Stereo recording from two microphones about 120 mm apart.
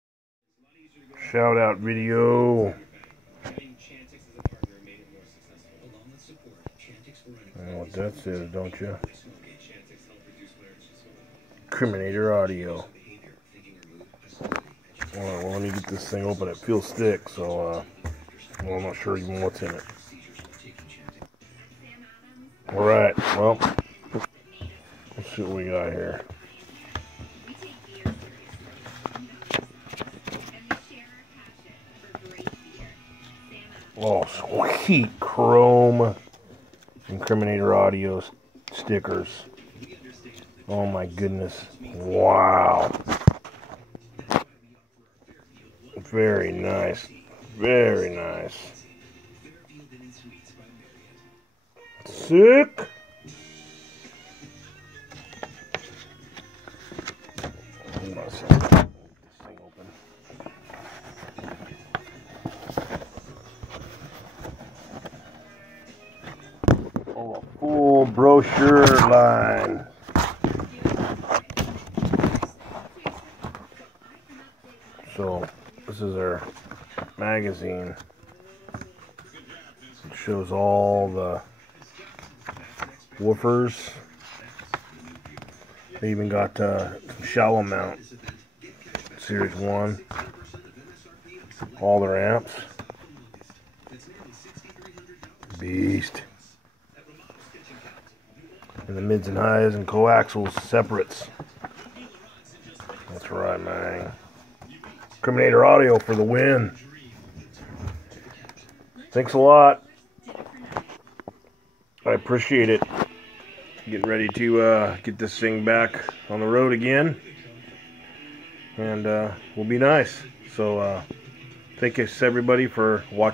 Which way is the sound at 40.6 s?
15° right (ahead or behind).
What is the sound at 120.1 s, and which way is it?
Speech, 20° right (ahead or behind).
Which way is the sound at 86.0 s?
15° left (ahead or behind).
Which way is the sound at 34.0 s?
20° right (ahead or behind).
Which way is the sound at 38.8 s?
25° right (ahead or behind).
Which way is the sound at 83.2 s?
10° left (ahead or behind).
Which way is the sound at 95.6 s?
25° left (ahead or behind).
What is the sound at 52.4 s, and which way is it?
Speech, 5° right (ahead or behind).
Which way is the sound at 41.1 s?
25° right (ahead or behind).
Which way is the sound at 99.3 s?
5° left (ahead or behind).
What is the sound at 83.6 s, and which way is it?
Speech, 25° left (ahead or behind).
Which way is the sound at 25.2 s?
20° right (ahead or behind).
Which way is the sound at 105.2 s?
15° left (ahead or behind).